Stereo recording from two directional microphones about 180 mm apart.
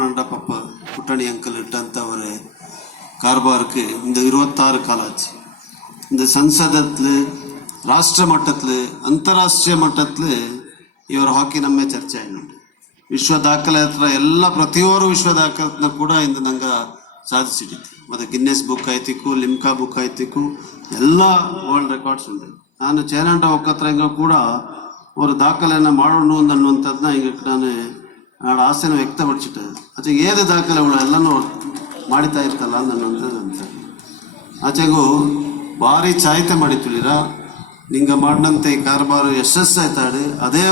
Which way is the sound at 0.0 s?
40° left (ahead or behind).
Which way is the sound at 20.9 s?
45° left (ahead or behind).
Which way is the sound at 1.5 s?
35° left (ahead or behind).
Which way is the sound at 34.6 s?
40° left (ahead or behind).